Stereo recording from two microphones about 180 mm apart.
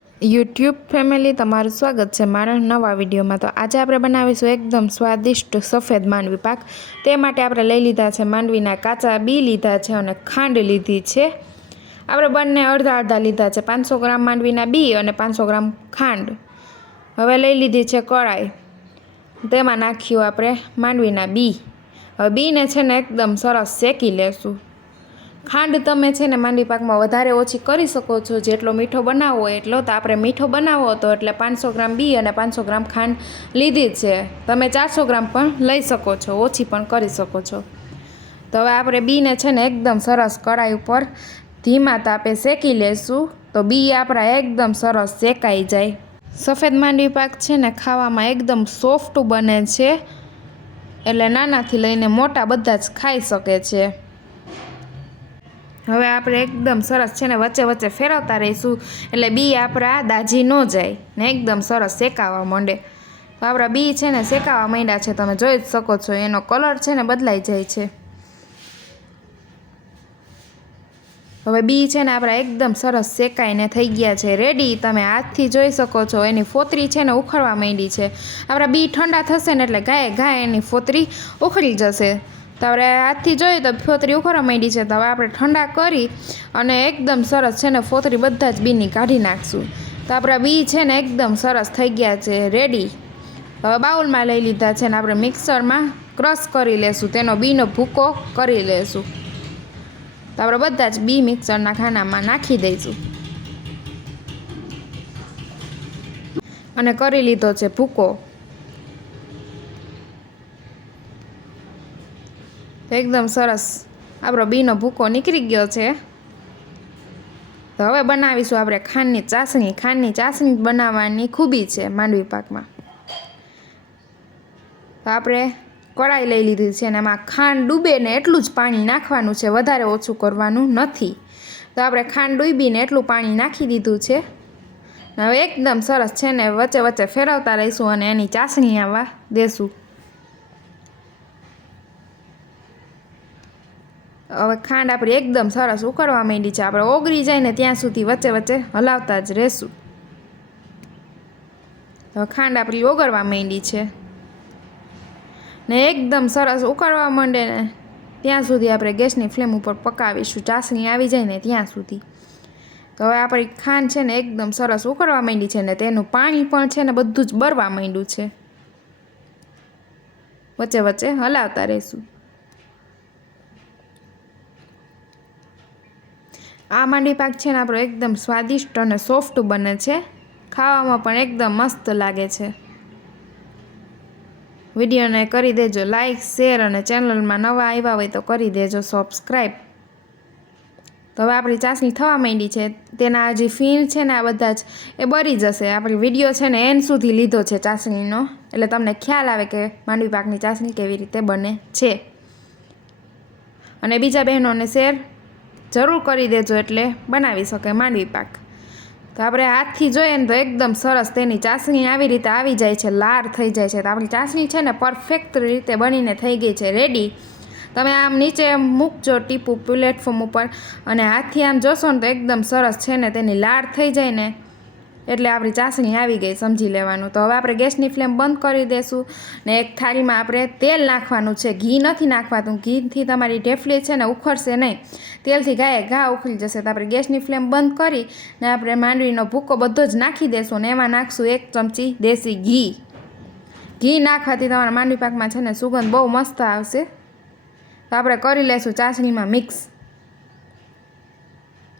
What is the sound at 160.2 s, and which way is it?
A woman's voice, 25° left (ahead or behind).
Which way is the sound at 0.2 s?
55° left (ahead or behind).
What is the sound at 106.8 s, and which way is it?
A woman's voice, 35° left (ahead or behind).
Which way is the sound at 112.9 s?
35° left (ahead or behind).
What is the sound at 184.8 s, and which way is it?
A woman's voice, 35° left (ahead or behind).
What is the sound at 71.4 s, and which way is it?
A woman's voice, 30° left (ahead or behind).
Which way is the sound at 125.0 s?
25° left (ahead or behind).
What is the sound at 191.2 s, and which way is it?
A woman's voice, 30° left (ahead or behind).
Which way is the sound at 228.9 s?
25° left (ahead or behind).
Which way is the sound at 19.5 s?
30° left (ahead or behind).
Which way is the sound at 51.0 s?
30° left (ahead or behind).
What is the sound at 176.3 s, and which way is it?
A woman's voice, 30° left (ahead or behind).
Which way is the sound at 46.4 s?
40° left (ahead or behind).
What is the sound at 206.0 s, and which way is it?
A woman's voice, 30° left (ahead or behind).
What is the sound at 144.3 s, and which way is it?
A woman's voice, 30° left (ahead or behind).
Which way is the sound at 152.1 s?
30° left (ahead or behind).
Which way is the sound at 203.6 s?
30° left (ahead or behind).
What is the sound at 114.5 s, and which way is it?
A woman's voice, 30° left (ahead or behind).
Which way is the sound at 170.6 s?
30° left (ahead or behind).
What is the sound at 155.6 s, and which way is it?
A woman's voice, 30° left (ahead or behind).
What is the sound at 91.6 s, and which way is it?
A woman's voice, 30° left (ahead or behind).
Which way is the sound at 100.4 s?
30° left (ahead or behind).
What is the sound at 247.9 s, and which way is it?
A woman's voice, 25° left (ahead or behind).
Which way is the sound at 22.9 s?
30° left (ahead or behind).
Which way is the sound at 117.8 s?
30° left (ahead or behind).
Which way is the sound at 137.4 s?
30° left (ahead or behind).